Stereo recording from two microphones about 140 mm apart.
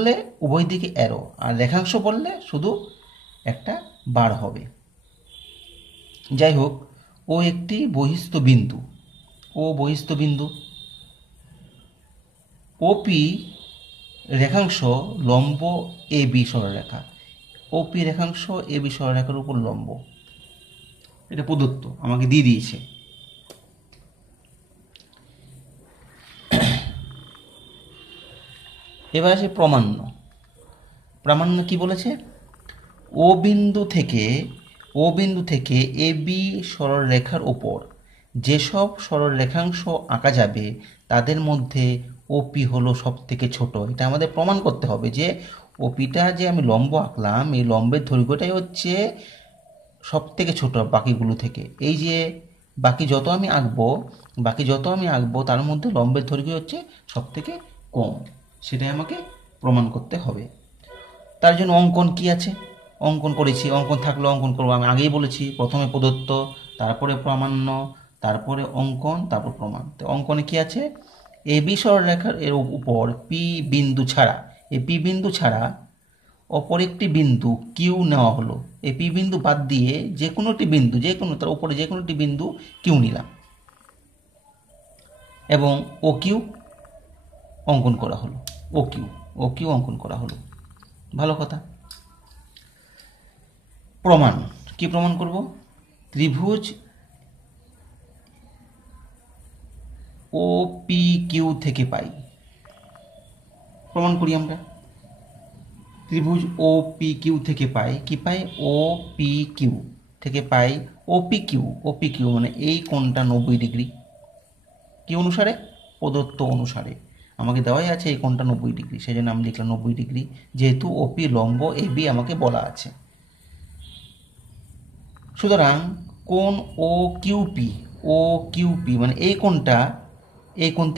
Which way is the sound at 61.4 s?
45° right (ahead or behind).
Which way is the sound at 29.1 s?
40° right (ahead or behind).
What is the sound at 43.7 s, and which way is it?
Speech, 45° right (ahead or behind).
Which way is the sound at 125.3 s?
45° right (ahead or behind).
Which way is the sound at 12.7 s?
55° right (ahead or behind).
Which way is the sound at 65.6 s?
45° right (ahead or behind).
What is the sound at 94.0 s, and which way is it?
Speech, 45° right (ahead or behind).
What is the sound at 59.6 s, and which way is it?
Speech, 45° right (ahead or behind).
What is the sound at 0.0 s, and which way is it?
Speech, 55° right (ahead or behind).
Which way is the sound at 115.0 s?
40° right (ahead or behind).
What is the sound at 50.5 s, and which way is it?
Speech, 45° right (ahead or behind).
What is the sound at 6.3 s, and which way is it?
Speech, 50° right (ahead or behind).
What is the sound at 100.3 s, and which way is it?
Speech, 40° right (ahead or behind).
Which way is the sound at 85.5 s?
40° right (ahead or behind).